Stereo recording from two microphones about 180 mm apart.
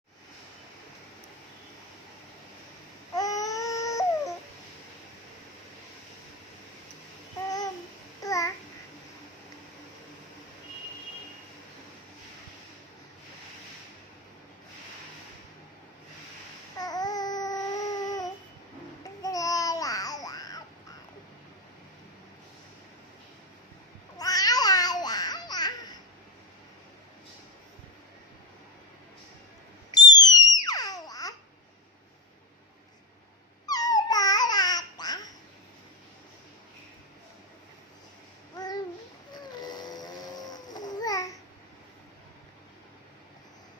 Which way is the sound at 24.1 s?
20° left (ahead or behind).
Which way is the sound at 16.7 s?
20° left (ahead or behind).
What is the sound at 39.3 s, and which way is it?
Vehicle, 20° left (ahead or behind).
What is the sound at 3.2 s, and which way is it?
Baby cry, 20° left (ahead or behind).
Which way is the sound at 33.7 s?
20° left (ahead or behind).